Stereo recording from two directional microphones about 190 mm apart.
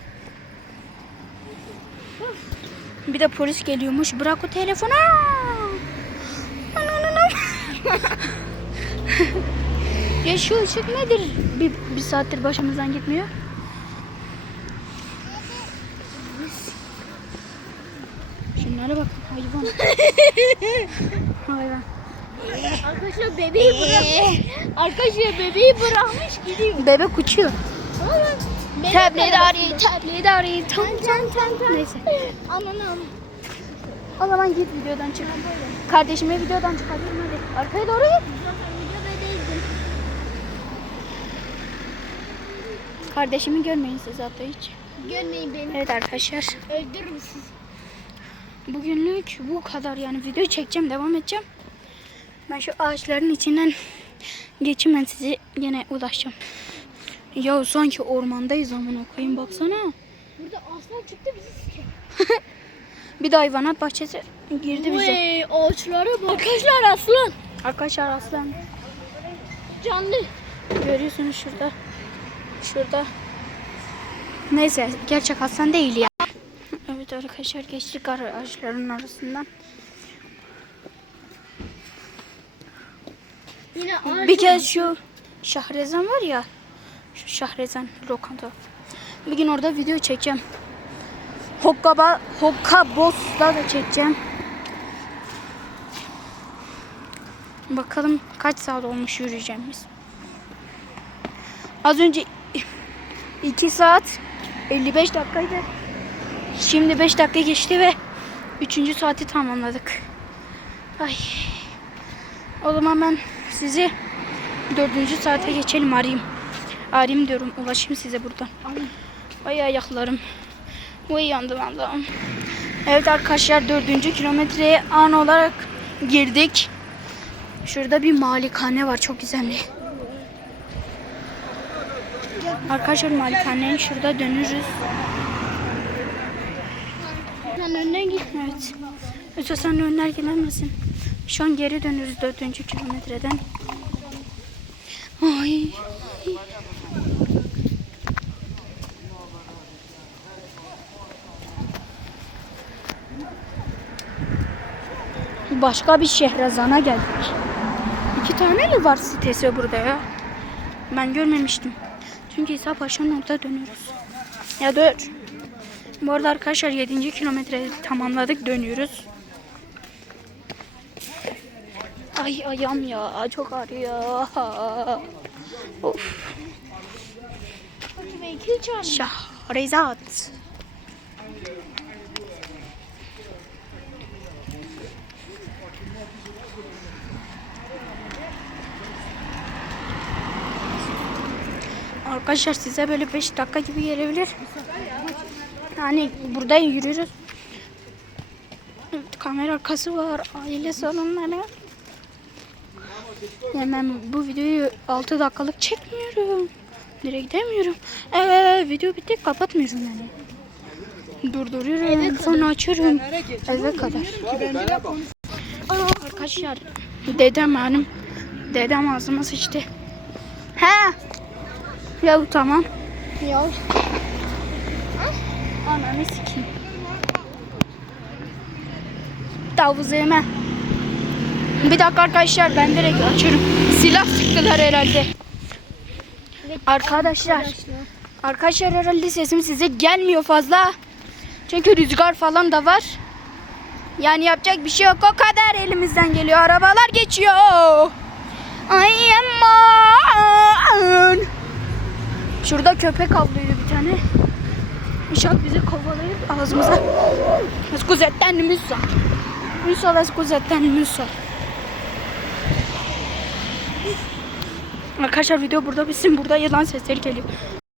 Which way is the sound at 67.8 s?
20° right (ahead or behind).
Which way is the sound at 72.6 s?
20° right (ahead or behind).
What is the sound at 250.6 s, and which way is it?
Speech, 15° left (ahead or behind).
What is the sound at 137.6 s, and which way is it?
Speech, 45° right (ahead or behind).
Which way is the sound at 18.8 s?
35° right (ahead or behind).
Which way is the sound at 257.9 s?
30° left (ahead or behind).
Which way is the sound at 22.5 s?
45° right (ahead or behind).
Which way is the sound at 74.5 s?
10° left (ahead or behind).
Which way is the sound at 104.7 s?
20° left (ahead or behind).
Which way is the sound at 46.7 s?
50° left (ahead or behind).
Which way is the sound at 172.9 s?
5° right (ahead or behind).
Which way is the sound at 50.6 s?
Centre (ahead or behind).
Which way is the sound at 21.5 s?
45° right (ahead or behind).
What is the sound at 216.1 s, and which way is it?
Speech, 10° right (ahead or behind).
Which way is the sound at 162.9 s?
5° left (ahead or behind).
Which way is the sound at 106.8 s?
5° right (ahead or behind).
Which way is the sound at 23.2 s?
65° right (ahead or behind).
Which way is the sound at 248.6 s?
5° right (ahead or behind).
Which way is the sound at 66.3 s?
45° left (ahead or behind).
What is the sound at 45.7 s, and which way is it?
Speech, 10° right (ahead or behind).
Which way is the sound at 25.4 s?
60° left (ahead or behind).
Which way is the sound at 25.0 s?
50° left (ahead or behind).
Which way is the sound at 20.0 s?
45° left (ahead or behind).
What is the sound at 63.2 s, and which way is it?
Speech, 10° left (ahead or behind).